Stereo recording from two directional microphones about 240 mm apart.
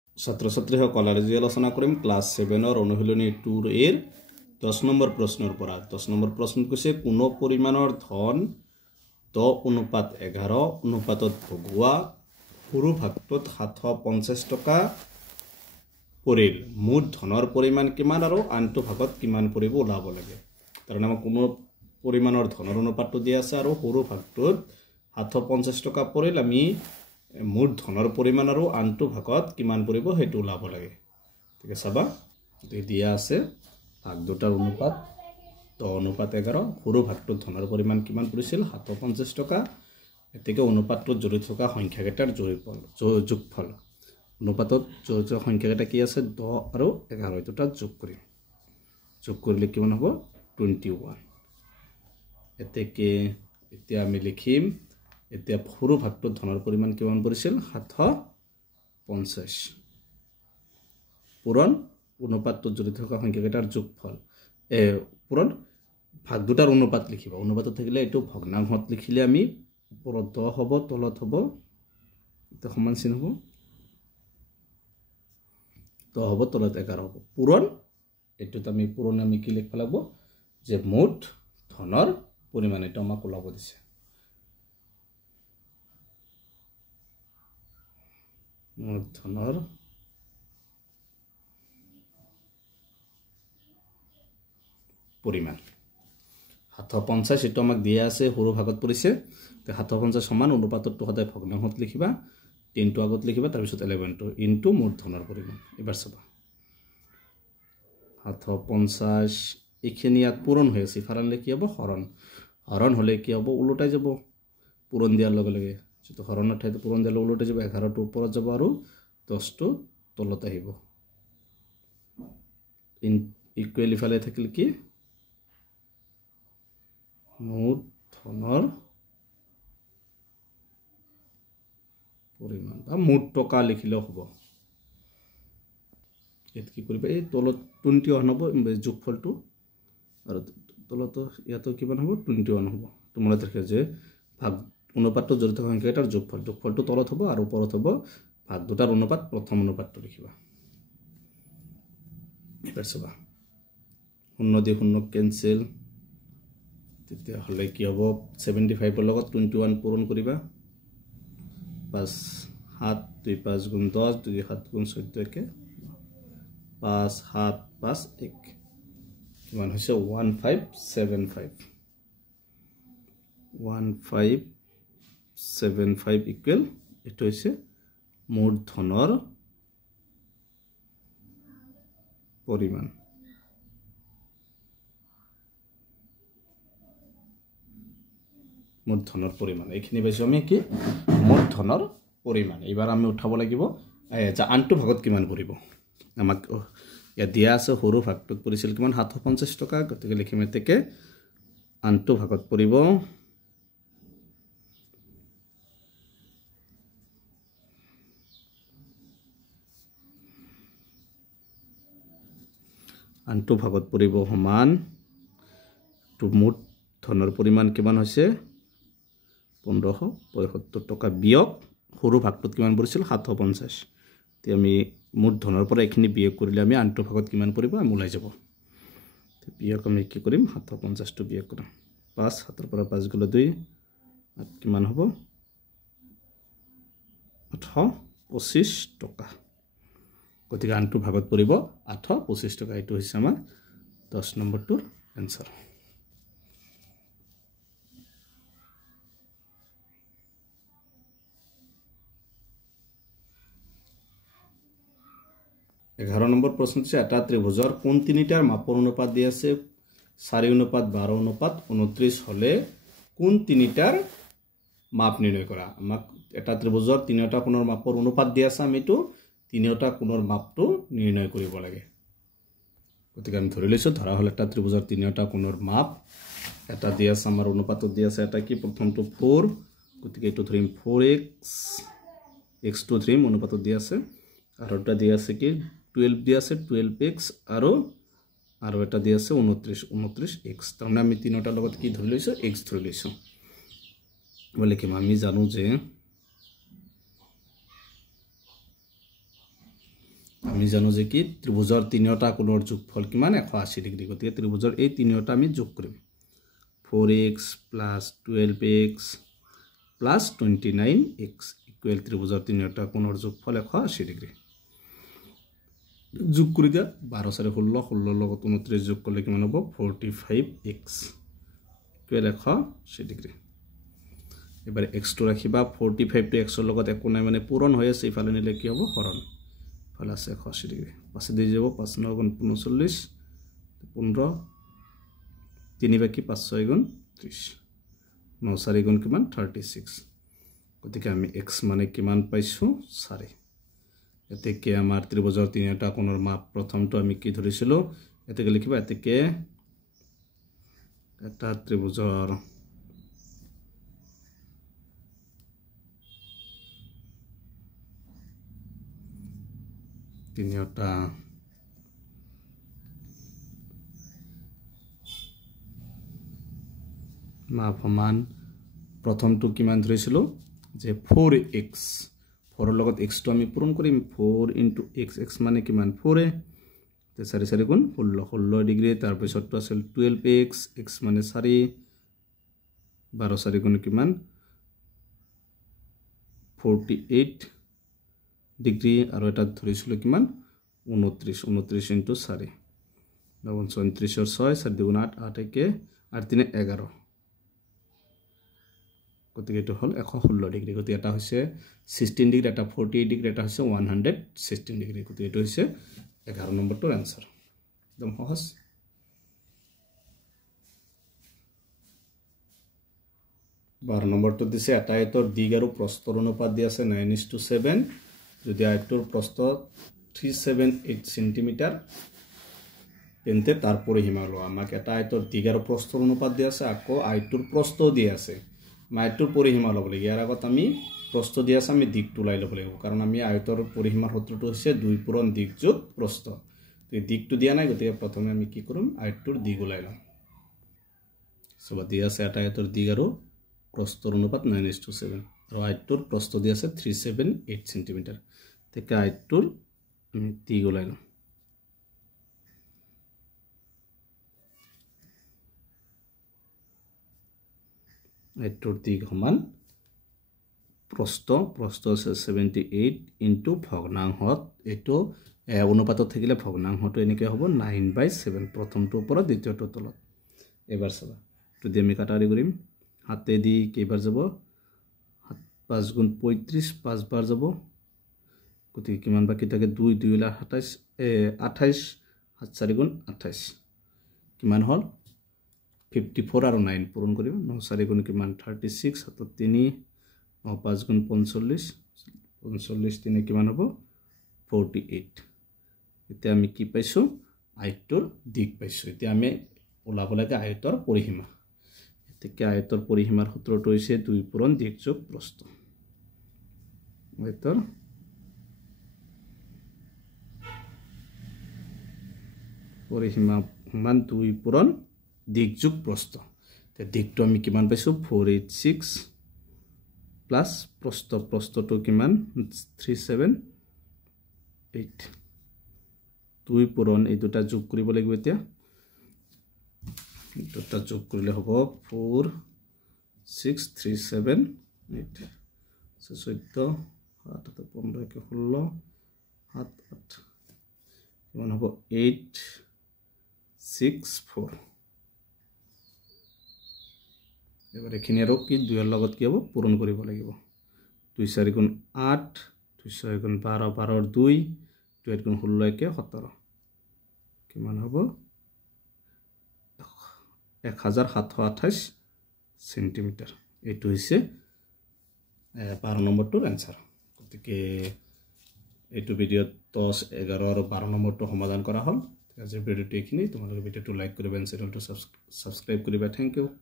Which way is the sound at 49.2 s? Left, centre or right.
Left.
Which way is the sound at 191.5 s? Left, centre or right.
Centre.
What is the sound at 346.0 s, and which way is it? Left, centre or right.
Speech, left.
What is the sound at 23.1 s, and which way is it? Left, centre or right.
Speech, left.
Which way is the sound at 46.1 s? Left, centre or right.
Left.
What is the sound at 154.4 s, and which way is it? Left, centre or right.
Speech, left.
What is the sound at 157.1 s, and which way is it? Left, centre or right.
Speech, left.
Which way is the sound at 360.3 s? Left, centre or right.
Left.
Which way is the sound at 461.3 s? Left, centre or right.
Left.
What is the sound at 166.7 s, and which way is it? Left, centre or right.
Speech, left.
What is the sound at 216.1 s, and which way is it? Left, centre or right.
Speech, left.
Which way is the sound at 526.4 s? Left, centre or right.
Left.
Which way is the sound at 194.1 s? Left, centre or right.
Left.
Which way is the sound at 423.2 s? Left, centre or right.
Left.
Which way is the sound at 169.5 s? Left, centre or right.
Left.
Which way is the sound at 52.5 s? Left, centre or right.
Left.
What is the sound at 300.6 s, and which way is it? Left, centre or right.
Speech, left.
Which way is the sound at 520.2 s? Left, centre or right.
Left.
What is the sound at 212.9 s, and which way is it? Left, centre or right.
Speech, left.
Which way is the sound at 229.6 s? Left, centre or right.
Left.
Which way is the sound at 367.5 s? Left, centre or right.
Left.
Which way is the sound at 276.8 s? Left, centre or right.
Left.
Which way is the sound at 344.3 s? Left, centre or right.
Left.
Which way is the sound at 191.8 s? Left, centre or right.
Left.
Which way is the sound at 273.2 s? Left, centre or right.
Left.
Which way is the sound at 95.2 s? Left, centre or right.
Left.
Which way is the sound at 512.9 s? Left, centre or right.
Left.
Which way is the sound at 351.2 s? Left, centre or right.
Left.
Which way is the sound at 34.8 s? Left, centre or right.
Left.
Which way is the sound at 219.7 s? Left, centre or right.
Left.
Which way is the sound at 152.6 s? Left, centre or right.
Left.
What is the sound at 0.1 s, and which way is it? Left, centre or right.
Speech, left.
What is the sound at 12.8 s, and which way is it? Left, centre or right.
Speech, left.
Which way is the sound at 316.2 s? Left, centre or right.
Left.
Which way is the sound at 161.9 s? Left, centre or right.
Left.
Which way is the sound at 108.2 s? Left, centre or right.
Left.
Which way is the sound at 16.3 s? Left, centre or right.
Left.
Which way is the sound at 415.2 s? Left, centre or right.
Left.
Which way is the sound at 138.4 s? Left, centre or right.
Left.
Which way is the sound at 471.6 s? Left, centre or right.
Left.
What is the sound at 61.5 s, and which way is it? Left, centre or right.
Speech, left.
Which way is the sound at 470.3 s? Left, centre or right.
Left.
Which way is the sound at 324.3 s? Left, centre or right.
Left.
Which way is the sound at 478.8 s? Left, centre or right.
Left.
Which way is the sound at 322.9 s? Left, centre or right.
Left.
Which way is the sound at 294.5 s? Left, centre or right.
Left.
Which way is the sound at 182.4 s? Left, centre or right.
Left.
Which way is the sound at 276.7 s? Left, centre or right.
Left.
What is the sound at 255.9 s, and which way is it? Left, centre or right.
Speech, left.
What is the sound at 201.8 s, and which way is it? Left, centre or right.
Speech, left.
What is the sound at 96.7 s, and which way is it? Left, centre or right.
Speech, left.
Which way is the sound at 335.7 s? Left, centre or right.
Left.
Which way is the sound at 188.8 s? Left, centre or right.
Left.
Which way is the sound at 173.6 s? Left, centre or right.
Left.